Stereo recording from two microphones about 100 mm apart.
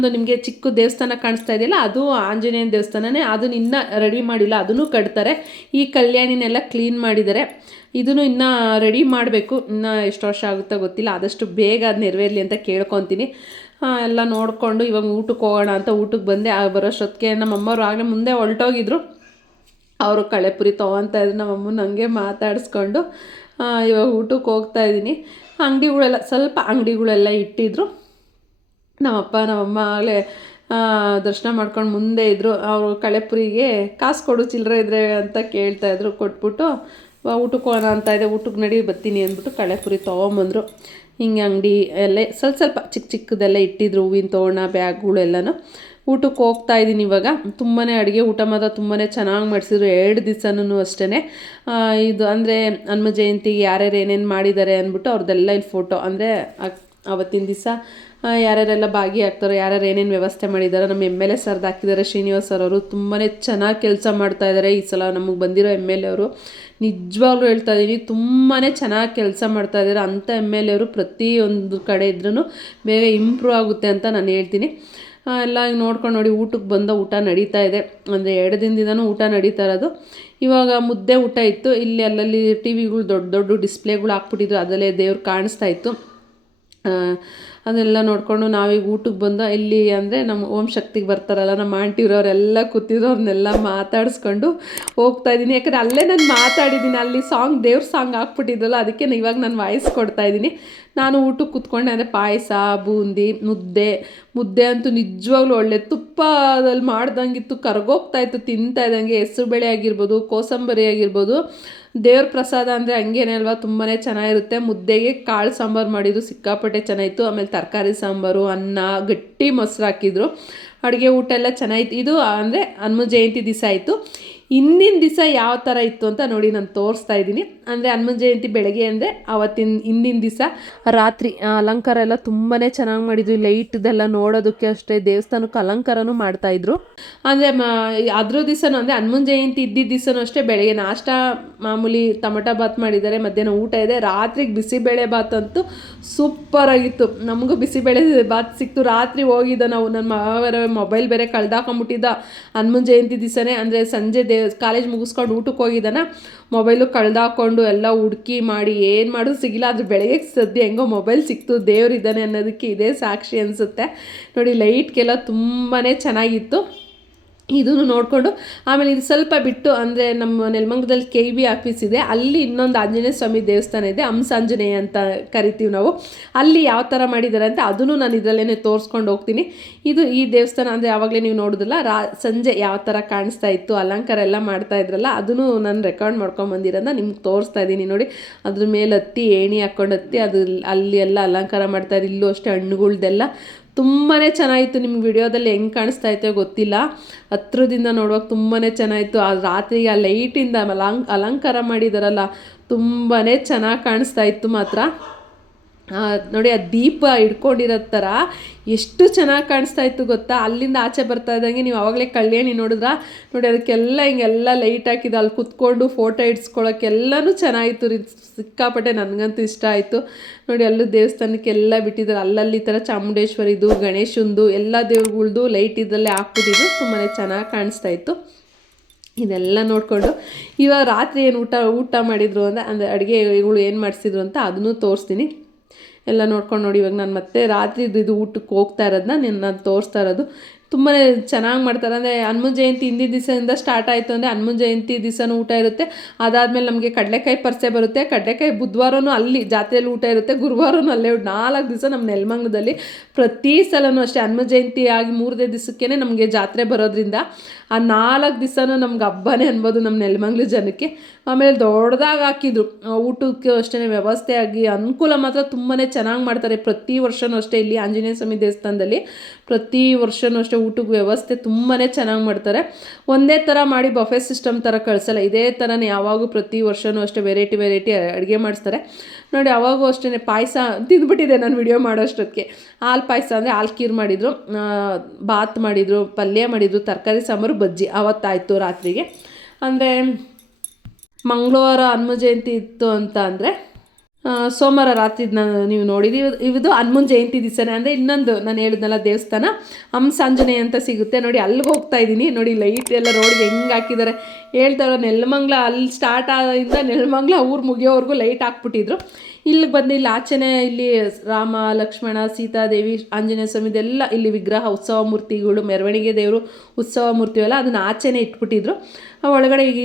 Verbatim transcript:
ನಿಮಗೆ ಚಿಕ್ಕ ದೇವಸ್ಥಾನ ಕಾಣಿಸ್ತಾ ಇದೆಯಲ್ಲ ಅದು ಆಂಜನೇಯನ ದೇವಸ್ಥಾನನೇ. ಅದನ್ನ ಇನ್ನೂ ರೆಡಿ ಮಾಡಿಲ್ಲ, ಅದನ್ನು ಕಟ್ತಾರೆ. ಈ ಕಲ್ಯಾಣಿನೆಲ್ಲ ಕ್ಲೀನ್ ಮಾಡಿದ್ದಾರೆ. ಇದನ್ನು ಇನ್ನೂ ರೆಡಿ ಮಾಡಬೇಕು. ಇನ್ನೂ ಎಷ್ಟು ವರ್ಷ ಆಗುತ್ತೋ ಗೊತ್ತಿಲ್ಲ. ಆದಷ್ಟು ಬೇಗ ಅದು ನೆರವೇರಲಿ ಅಂತ ಕೇಳ್ಕೊತೀನಿ. ಎಲ್ಲ ನೋಡಿಕೊಂಡು ಇವಾಗ ಊಟಕ್ಕೆ ಹೋಗೋಣ ಅಂತ ಊಟಕ್ಕೆ ಬಂದೆ. ಬರೋಷ್ಟೊತ್ತಿಗೆ ನಮ್ಮಮ್ಮವ್ರು ಆಗಲೇ ಮುಂದೆ ಹೊರಟೋಗಿದ್ರು. ಅವರು ಕಳೆಪುರಿ ತೊಗೊತಾ ಇದ್ರು. ನಮ್ಮಮ್ಮ ನನಗೆ ಮಾತಾಡಿಸ್ಕೊಂಡು ಇವಾಗ ಊಟಕ್ಕೆ ಹೋಗ್ತಾಯಿದ್ದೀನಿ. ಅಂಗಡಿಗಳೆಲ್ಲ ಸ್ವಲ್ಪ ಅಂಗಡಿಗಳೆಲ್ಲ ಇಟ್ಟಿದ್ರು. ನಮ್ಮಪ್ಪ ನಮ್ಮಮ್ಮ ಆಗಲೇ ದರ್ಶನ ಮಾಡ್ಕೊಂಡು ಮುಂದೆ ಇದ್ದರು. ಅವರು ಕಳೆಪುರಿಗೆ ಕಾಸು ಕೊಡು ಚಿಲ್ಲರೆ ಇದ್ರೆ ಅಂತ ಕೇಳ್ತಾಯಿದ್ರು. ಕೊಟ್ಬಿಟ್ಟು ಊಟಕ್ಕೆ ಹೋಗೋಣ ಅಂತ ಇದೆ, ಊಟಕ್ಕೆ ನಡಿ ಬರ್ತೀನಿ ಅಂದ್ಬಿಟ್ಟು ಕಳೆಪುರಿ ತೊಗೊಂಬಂದರು. ಹಿಂಗೆ ಅಂಗಡಿ ಎಲ್ಲ ಸ್ವಲ್ಪ ಸ್ವಲ್ಪ ಚಿಕ್ಕ ಚಿಕ್ಕದೆಲ್ಲ ಇಟ್ಟಿದ್ರು, ಹೂವಿನ ತೋರಣ ಬ್ಯಾಗ್ಗಳೆಲ್ಲನೂ. ಊಟಕ್ಕೆ ಹೋಗ್ತಾ ಇದ್ದೀನಿ ಇವಾಗ. ತುಂಬಾ ಅಡುಗೆ ಊಟ ಮಾತ್ರ ತುಂಬಾ ಚೆನ್ನಾಗಿ ಮಾಡಿಸಿದ್ರು. ಎರಡು ದಿವಸನೂ ಅಷ್ಟೇ. ಇದು ಅಂದರೆ ಹನುಮ ಜಯಂತಿಗೆ ಯಾರ್ಯಾರು ಏನೇನು ಮಾಡಿದ್ದಾರೆ ಅಂದ್ಬಿಟ್ಟು ಅವ್ರದ್ದೆಲ್ಲ ಇಲ್ಲಿ ಫೋಟೋ, ಅಂದರೆ ಅವತ್ತಿನ ದಿವಸ ಯಾರ್ಯಾರೆಲ್ಲ ಭಾಗಿಯಾಗ್ತಾರೋ, ಯಾರ್ಯಾರು ಏನೇನು ವ್ಯವಸ್ಥೆ ಮಾಡಿದ್ದಾರೆ. ನಮ್ಮ ಎಮ್ ಎಲ್ ಎ ಸರ್ದು ಹಾಕಿದ್ದಾರೆ, ಶ್ರೀನಿವಾಸ್ ಸರ್ ಅವರು. ತುಂಬಾ ಚೆನ್ನಾಗಿ ಕೆಲಸ ಮಾಡ್ತಾಯಿದ್ದಾರೆ. ಈ ಸಲ ನಮಗೆ ಬಂದಿರೋ ಎಮ್ ಎಲ್ ಎ ಅವರು ನಿಜವಾಗ್ಲೂ ಹೇಳ್ತಾ ಇದ್ದೀನಿ, ತುಂಬಾ ಚೆನ್ನಾಗಿ ಕೆಲಸ ಮಾಡ್ತಾಯಿದ್ದಾರೆ. ಅಂಥ ಎಮ್ ಎಲ್ ಎ ಅವರು ಪ್ರತಿಯೊಂದು ಕಡೆ ಇದ್ರೂ ಬೇಗ ಇಂಪ್ರೂವ್ ಆಗುತ್ತೆ ಅಂತ ನಾನು ಹೇಳ್ತೀನಿ. ಎಲ್ಲ ನೋಡ್ಕೊಂಡು ನೋಡಿ ಊಟಕ್ಕೆ ಬಂದ ಊಟ ನಡೀತಾ ಇದೆ. ಅಂದರೆ ಎರಡು ದಿನದಿಂದನೂ ಊಟ ನಡೀತಾ ಇರೋದು. ಇವಾಗ ಮುದ್ದೆ ಊಟ ಇತ್ತು. ಇಲ್ಲಿ ಅಲ್ಲಲ್ಲಿ ಟಿ ವಿಗಳು ದೊಡ್ಡ ದೊಡ್ಡ ಡಿಸ್ಪ್ಲೇಗಳು ಹಾಕ್ಬಿಟ್ಟಿದ್ರು, ಅದರಲ್ಲೇ ದೇವ್ರು ಕಾಣಿಸ್ತಾ ಇತ್ತು. ಅದೆಲ್ಲ ನೋಡಿಕೊಂಡು ನಾವೀಗ ಊಟಕ್ಕೆ ಬಂದ. ಇಲ್ಲಿ ಅಂದರೆ ನಮ್ಮ ಓಂ ಶಕ್ತಿಗೆ ಬರ್ತಾರಲ್ಲ ನಮ್ಮ ಆಂಟಿವ್ರವರೆಲ್ಲ ಕೂತಿದ್ರು, ಅವ್ರನ್ನೆಲ್ಲ ಮಾತಾಡಿಸ್ಕೊಂಡು ಹೋಗ್ತಾಯಿದ್ದೀನಿ. ಯಾಕಂದರೆ ಅಲ್ಲೇ ನಾನು ಮಾತಾಡಿದ್ದೀನಿ, ಅಲ್ಲಿ ಸಾಂಗ್ ದೇವ್ರ ಸಾಂಗ್ ಹಾಕ್ಬಿಟ್ಟಿದ್ರಲ್ಲ, ಅದಕ್ಕೆ ಇವಾಗ ನಾನು ವಾಯ್ಸ್ ಕೊಡ್ತಾಯಿದ್ದೀನಿ. ನಾನು ಊಟಕ್ಕೆ ಕೂತ್ಕೊಂಡೆ. ಅಂದರೆ ಪಾಯಸ, ಬೂಂದಿ, ಮುದ್ದೆ ಮುದ್ದೆ ಅಂತೂ ನಿಜವಾಗ್ಲೂ ಒಳ್ಳೆ ತುಪ್ಪದಲ್ಲಿ ಮಾಡ್ದಂಗಿತ್ತು, ಕರ್ಗೋಗ್ತಾಯಿತ್ತು ತಿಂತಾ ಇದ್ದಂಗೆ. ಹೆಸರುಬೇಳೆ ಆಗಿರ್ಬೋದು, ಕೋಸಂಬರಿ ಆಗಿರ್ಬೋದು, ದೇವ್ರ ಪ್ರಸಾದ ಅಂದರೆ ಹಂಗೇನೆ ಅಲ್ವಾ, ತುಂಬಾ ಚೆನ್ನಾಗಿರುತ್ತೆ. ಮುದ್ದೆಗೆ ಕಾಳು ಸಾಂಬಾರು ಮಾಡಿದ್ರು, ಸಿಕ್ಕಾಪಟ್ಟೆ ಚೆನ್ನಾಗಿತ್ತು. ಆಮೇಲೆ ತರಕಾರಿ ಸಾಂಬಾರು, ಅನ್ನ, ಗಟ್ಟಿ ಮೊಸರು ಹಾಕಿದ್ರು. ಅಡುಗೆ ಊಟ ಎಲ್ಲ ಚೆನ್ನಾಗಿತ್ತು. ಇದು ಅಂದರೆ ಹನುಮ ಜಯಂತಿ ದಿವಸ ಆಯಿತು. ಹಿಂದಿನ ದಿವಸ ಯಾವ ಥರ ಇತ್ತು ಅಂತ ನೋಡಿ ನಾನು ತೋರಿಸ್ತಾ ಇದ್ದೀನಿ. ಅಂದರೆ ಹನುಮ ಜಯಂತಿ ಬೆಳಗ್ಗೆ ಅಂದರೆ ಆವತ್ತಿನ ಹಿಂದಿನ ದಿವಸ ರಾತ್ರಿ ಅಲಂಕಾರ ಎಲ್ಲ ತುಂಬಾ ಚೆನ್ನಾಗಿ ಮಾಡಿದ್ರು. ಲೈಟ್ದೆಲ್ಲ ನೋಡೋದಕ್ಕೆ ಅಷ್ಟೇ, ದೇವಸ್ಥಾನಕ್ಕೆ ಅಲಂಕಾರನೂ ಮಾಡ್ತಾಯಿದ್ರು. ಅಂದರೆ ಅದ್ರ ದಿವಸನೂ ಅಂದರೆ ಹನುಮ ಜಯಂತಿ ಇದ್ದಿದ್ದ ದಿವಸನೂ ಅಷ್ಟೇ ಬೆಳಗ್ಗೆ ನಾಷ್ಟ ಮಾಮೂಲಿ ಟೊಮಟೊ ಬಾತ್ ಮಾಡಿದ್ದಾರೆ, ಮಧ್ಯಾಹ್ನ ಊಟ ಇದೆ. ರಾತ್ರಿಗೆ ಬಿಸಿಬೇಳೆ ಬಾತ್ ಅಂತೂ ಸೂಪರಾಗಿತ್ತು. ನಮಗೂ ಬಿಸಿಬೇಳೆ ಬಾತ್ ಸಿಕ್ತು. ರಾತ್ರಿ ಹೋಗಿದ್ದ ನಾವು, ನನ್ನ ಮಾವರ ಮೊಬೈಲ್ ಬೇರೆ ಕಳ್ದಾಕೊಂಬಿಟ್ಟಿದ್ದ ಹನುಮ ಜಯಂತಿ ದಿವಸನೇ. ಅಂದರೆ ಸಂಜೆ ದೇ ಕಾಲೇಜ್ ಮುಗಿಸ್ಕೊಂಡು ಊಟಕ್ಕೆ ಹೋಗಿದ್ದಾನ, ಮೊಬೈಲು ಕಳ್ದಾಕೊಂಡು ಎಲ್ಲ ಹುಡುಕಿ ಮಾಡಿ ಏನು ಮಾಡೋದು ಸಿಗಿಲ್ಲ. ಅದ್ರ ಬೆಳಗ್ಗೆ ಸದ್ಯ ಹೆಂಗೋ ಮೊಬೈಲ್ ಸಿಕ್ತು. ದೇವ್ರಿದ್ದಾನೆ ಅನ್ನೋದಕ್ಕೆ ಇದೇ ಸಾಕ್ಷಿ ಅನಿಸುತ್ತೆ ನೋಡಿ. ಲೈಟ್ಗೆಲ್ಲ ತುಂಬಾ ಚೆನ್ನಾಗಿತ್ತು. ಇದನ್ನು ನೋಡಿಕೊಂಡು ಆಮೇಲೆ ಇದು ಸ್ವಲ್ಪ ಬಿಟ್ಟು ಅಂದರೆ ನಮ್ಮ ನೆಲಮಂಗಲದಲ್ಲಿ ಕೆ ಬಿ ಆಫೀಸ್ ಇದೆ, ಅಲ್ಲಿ ಇನ್ನೊಂದು ಆಂಜನೇಯ ಸ್ವಾಮಿ ದೇವಸ್ಥಾನ ಇದೆ, ಹಂಸಾಂಜನೇಯ ಅಂತ ಕರಿತೀವಿ ನಾವು. ಅಲ್ಲಿ ಯಾವ ಥರ ಮಾಡಿದ್ದಾರೆ ಅಂತ ಅದನ್ನು ನಾನು ಇದರಲ್ಲೇ ತೋರಿಸ್ಕೊಂಡು ಹೋಗ್ತೀನಿ. ಇದು ಈ ದೇವಸ್ಥಾನ ಅಂದರೆ ಆವಾಗಲೇ ನೀವು ನೋಡಿದ್ರಲ್ಲ ರಾ ಸಂಜೆ ಯಾವ ಥರ ಕಾಣಿಸ್ತಾ ಇತ್ತು, ಅಲಂಕಾರ ಎಲ್ಲ ಮಾಡ್ತಾ ಇದ್ರಲ್ಲ, ಅದನ್ನು ನಾನು ರೆಕಾರ್ಡ್ ಮಾಡ್ಕೊಂಬಂದಿರೋದನ್ನ ನಿಮ್ಗೆ ತೋರಿಸ್ತಾ ಇದ್ದೀನಿ ನೋಡಿ. ಅದ್ರ ಮೇಲೆ ಹತ್ತಿ ಏಣಿ ಹಾಕ್ಕೊಂಡು ಹತ್ತಿ ಅದು ಅಲ್ಲಿ ಎಲ್ಲ ಅಲಂಕಾರ ಮಾಡ್ತಾರೆ. ಇಲ್ಲೂ ಅಷ್ಟೇ ಹಣ್ಣುಗಳ್ದೆಲ್ಲ ತುಂಬಾ ಚೆನ್ನಾಗಿತ್ತು. ನಿಮ್ಗೆ ವಿಡಿಯೋದಲ್ಲಿ ಹೆಂಗೆ ಕಾಣಿಸ್ತಾ ಐತೆ ಗೊತ್ತಿಲ್ಲ, ಹತ್ರದಿಂದ ನೋಡುವಾಗ ತುಂಬಾ ಚೆನ್ನಾಗಿತ್ತು. ಆ ರಾತ್ರಿಗೆ ಆ ಲೈಟಿಂದ ಅಲಂಕ ಅಲಂಕಾರ ಮಾಡಿದಾರಲ್ಲ ತುಂಬಾ ಚೆನ್ನಾಗಿ ಕಾಣಿಸ್ತಾ ಇತ್ತು ಮಾತ್ರ. ನೋಡಿ ಆ ದೀಪ ಹಿಡ್ಕೊಂಡಿರೋ ಥರ ಎಷ್ಟು ಚೆನ್ನಾಗಿ ಕಾಣಿಸ್ತಾ ಇತ್ತು ಗೊತ್ತಾ. ಅಲ್ಲಿಂದ ಆಚೆ ಬರ್ತಾ ಇದ್ದಂಗೆ ನೀವು ಆವಾಗಲೇ ಕಲ್ಯಾಣಿ ನೋಡಿದ್ರ ನೋಡಿ, ಅದಕ್ಕೆಲ್ಲ ಹಿಂಗೆಲ್ಲ ಲೈಟ್ ಹಾಕಿದ್ದು, ಅಲ್ಲಿ ಕುತ್ಕೊಂಡು ಫೋಟೋ ಇಡ್ಸ್ಕೊಳ್ಳೋಕ್ಕೆಲ್ಲನೂ ಚೆನ್ನಾಗಿತ್ತು ರೀ, ಸಿಕ್ಕಾಪಟ್ಟೆ ನನಗಂತೂ ಇಷ್ಟ ಆಯಿತು ನೋಡಿ. ಅಲ್ಲೂ ದೇವಸ್ಥಾನಕ್ಕೆಲ್ಲ ಬಿಟ್ಟಿದ್ದಾರೆ, ಅಲ್ಲಲ್ಲಿ ಈ ಥರ ಚಾಮುಂಡೇಶ್ವರಿದು ಗಣೇಶಂದು ಎಲ್ಲ ದೇವ್ರುಗಳ್ದು ಲೈಟ್ ಇದರಲ್ಲೇ ಹಾಕ್ಬಿಟ್ಟಿದ್ದು ತುಂಬಾ ಚೆನ್ನಾಗಿ ಕಾಣಿಸ್ತಾ ಇತ್ತು. ಇದೆಲ್ಲ ನೋಡಿಕೊಂಡು ಇವಾಗ ರಾತ್ರಿ ಏನು ಊಟ ಊಟ ಮಾಡಿದ್ರು ಅಂತ ಅಂದರೆ ಅಡುಗೆಗಳು ಏನು ಮಾಡಿಸಿದ್ರು ಅಂತ ಅದನ್ನು ತೋರಿಸ್ತೀನಿ. ಎಲ್ಲ ನೋಡ್ಕೊಂಡು ನೋಡಿ. ಇವಾಗ ನಾನು ಮತ್ತೆ ರಾತ್ರಿ ಇದು ಊಟಕ್ಕೆ ಹೋಗ್ತಾ ಇರೋದನ್ನ ನಾನು ನಾನು ತೋರಿಸ್ತಾ ಇರೋದು. ತುಂಬಾ ಚೆನ್ನಾಗಿ ಮಾಡ್ತಾರೆ. ಅಂದರೆ ಹನುಮ ಜಯಂತಿ ಹಿಂದಿನ ದಿವಸದಿಂದ ಸ್ಟಾರ್ಟ್ ಆಯಿತು ಅಂದರೆ ಹನುಮ ಜಯಂತಿ ದಿವಸನೂ ಊಟ ಇರುತ್ತೆ. ಅದಾದಮೇಲೆ ನಮಗೆ ಕಡಲೆಕಾಯಿ ಪರಿಸೆ ಬರುತ್ತೆ. ಕಡಲೆಕಾಯಿ ಬುಧವಾರನೂ ಅಲ್ಲಿ ಜಾತ್ರೆಯಲ್ಲಿ ಊಟ ಇರುತ್ತೆ, ಗುರುವಾರನೂ ಅಲ್ಲೇ. ನಾಲ್ಕು ದಿವಸ ನಮ್ಮ ನೆಲಮಂಗಲದಲ್ಲಿ ಪ್ರತಿ ಸಲನೂ ಅಷ್ಟೇ ಹನುಮ ಜಯಂತಿ ಆಗಿ ಮೂರನೇ ದಿವಸಕ್ಕೇ ನಮಗೆ ಜಾತ್ರೆ ಬರೋದ್ರಿಂದ ಆ ನಾಲ್ಕು ದಿವಸನೂ ನಮ್ಗೆ ಹಬ್ಬನೇ ಅನ್ಬೋದು ನಮ್ಮ ನೆಲಮಂಗಲ ಜನಕ್ಕೆ. ಆಮೇಲೆ ದೊಡ್ಡದಾಗಿ ಹಾಕಿದ್ರು ಊಟಕ್ಕೆ ಅಷ್ಟೇ ವ್ಯವಸ್ಥೆ ಆಗಿ ಅನುಕೂಲ ಮಾತ್ರ ತುಂಬಾ ಚೆನ್ನಾಗಿ ಮಾಡ್ತಾರೆ. ಪ್ರತಿ ವರ್ಷವೂ ಅಷ್ಟೇ ಇಲ್ಲಿ ಆಂಜನೇಯ ಸ್ವಾಮಿ ದೇವಸ್ಥಾನದಲ್ಲಿ ಪ್ರತಿ ವರ್ಷವೂ ಅಷ್ಟೇ ಊಟಕ್ಕೆ ವ್ಯವಸ್ಥೆ ತುಂಬಾ ಚೆನ್ನಾಗಿ ಮಾಡ್ತಾರೆ. ಒಂದೇ ಥರ ಮಾಡಿ ಬಫೆ ಸಿಸ್ಟಮ್ ಥರ ಕಳಿಸಲ್ಲ, ಇದೇ ಥರನೇ ಯಾವಾಗೂ ಪ್ರತಿ ವರ್ಷವೂ ಅಷ್ಟೇ ವೆರೈಟಿ ವೆರೈಟಿ ಅಡುಗೆ ಮಾಡಿಸ್ತಾರೆ ನೋಡಿ. ಅವಾಗೂ ಅಷ್ಟೇ ಪಾಯಸ ತಿಂದ್ಬಿಟ್ಟಿದೆ ನಾನು ವಿಡಿಯೋ ಮಾಡೋಷ್ಟೊತ್ತಿಗೆ. ಹಾಲು ಪಾಯಸ ಅಂದರೆ ಹಾಲು ಖೀರ್ ಮಾಡಿದರು, ಬಾತ್ ಮಾಡಿದರು, ಪಲ್ಯ ಮಾಡಿದರು, ತರಕಾರಿ ಸಾಂಬಾರು, ಬಜ್ಜಿ ಅವತ್ತಾಯಿತು ರಾತ್ರಿಗೆ. ಅಂದರೆ ಮಂಗಳವಾರ ಹನುಮ ಜಯಂತಿ ಇತ್ತು ಅಂತ ಅಂದರೆ ಸೋಮವಾರ ರಾತ್ರಿ ನಾನು ನೀವು ನೋಡಿದ್ದೀವಿ. ಇದು ಹನುಮನ ಜಯಂತಿ ದಿವಸನೇ. ಅಂದರೆ ಇನ್ನೊಂದು ನಾನು ಹೇಳಿದ್ನಲ್ಲ ದೇವಸ್ಥಾನ ಹಂಸಾಂಜನೇಯ ಅಂತ ಸಿಗುತ್ತೆ ನೋಡಿ, ಅಲ್ಲಿಗೆ ಹೋಗ್ತಾ ಇದ್ದೀನಿ ನೋಡಿ. ಲೈಟ್ ಎಲ್ಲ ರೋಡ್ಗೆ ಹೆಂಗೆ ಹಾಕಿದ್ದಾರೆ ಹೇಳ್ತಾರೆ. ನೆಲಮಂಗಲ ಅಲ್ಲಿ ಸ್ಟಾರ್ಟ್ ಆದಿಂದ ನೆಲಮಂಗಲ ಊರು ಮುಗಿಯೋವರೆಗೂ ಲೈಟ್ ಹಾಕ್ಬಿಟ್ಟಿದ್ರು. ಇಲ್ಲಿಗೆ ಬಂದು ಇಲ್ಲಿ ಆಚೆನೇ ಇಲ್ಲಿ ರಾಮ ಲಕ್ಷ್ಮಣ ಸೀತಾದೇವಿ ಆಂಜನೇಯ ಸ್ವಾಮಿದೆಲ್ಲ ಇಲ್ಲಿ ವಿಗ್ರಹ ಉತ್ಸವ ಮೂರ್ತಿಗಳು ಮೆರವಣಿಗೆ ದೇವರು ಉತ್ಸವ ಮೂರ್ತಿವೆಲ್ಲ ಅದನ್ನು ಆಚೆನೇ ಇಟ್ಬಿಟ್ಟಿದ್ರು. ಒಳಗಡೆ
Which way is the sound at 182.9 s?
45° right (ahead or behind).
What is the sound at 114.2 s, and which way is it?
A woman's voice, 50° right (ahead or behind).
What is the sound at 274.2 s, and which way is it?
Speech, 50° right (ahead or behind).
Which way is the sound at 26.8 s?
40° right (ahead or behind).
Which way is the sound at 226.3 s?
Centre (ahead or behind).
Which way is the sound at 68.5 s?
45° right (ahead or behind).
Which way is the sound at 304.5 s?
45° right (ahead or behind).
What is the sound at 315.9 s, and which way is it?
Speech, 55° right (ahead or behind).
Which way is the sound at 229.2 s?
45° right (ahead or behind).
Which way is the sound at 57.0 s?
60° right (ahead or behind).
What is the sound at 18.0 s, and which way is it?
Speech, 50° right (ahead or behind).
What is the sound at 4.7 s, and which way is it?
Speech, 50° right (ahead or behind).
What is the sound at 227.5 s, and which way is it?
Speech, 40° right (ahead or behind).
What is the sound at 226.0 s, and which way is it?
Speech, 35° right (ahead or behind).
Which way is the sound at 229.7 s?
35° right (ahead or behind).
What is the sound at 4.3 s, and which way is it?
Speech, 65° right (ahead or behind).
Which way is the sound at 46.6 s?
50° right (ahead or behind).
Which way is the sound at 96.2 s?
Centre (ahead or behind).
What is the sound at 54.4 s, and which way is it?
Speech, 45° right (ahead or behind).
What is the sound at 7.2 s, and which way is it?
Speech, 50° right (ahead or behind).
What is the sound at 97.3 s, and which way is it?
Speech, 45° right (ahead or behind).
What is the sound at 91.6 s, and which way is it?
Speech, 35° right (ahead or behind).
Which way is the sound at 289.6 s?
65° right (ahead or behind).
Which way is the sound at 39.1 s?
55° right (ahead or behind).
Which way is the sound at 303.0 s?
Centre (ahead or behind).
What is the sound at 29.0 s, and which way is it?
Speech, 50° right (ahead or behind).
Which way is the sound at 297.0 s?
55° right (ahead or behind).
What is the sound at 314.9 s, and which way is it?
Speech, 35° right (ahead or behind).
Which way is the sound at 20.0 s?
55° right (ahead or behind).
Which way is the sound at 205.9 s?
45° right (ahead or behind).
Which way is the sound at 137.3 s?
45° right (ahead or behind).